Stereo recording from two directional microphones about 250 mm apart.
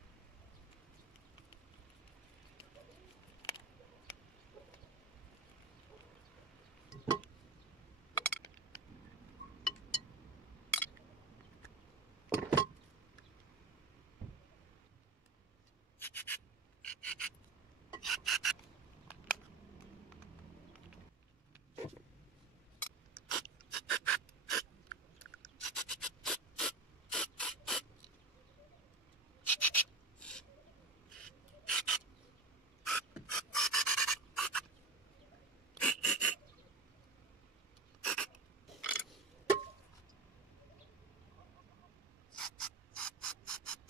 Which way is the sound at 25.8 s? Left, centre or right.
Centre.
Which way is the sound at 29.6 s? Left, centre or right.
Centre.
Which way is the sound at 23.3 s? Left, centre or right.
Centre.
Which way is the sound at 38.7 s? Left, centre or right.
Centre.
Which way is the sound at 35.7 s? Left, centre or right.
Centre.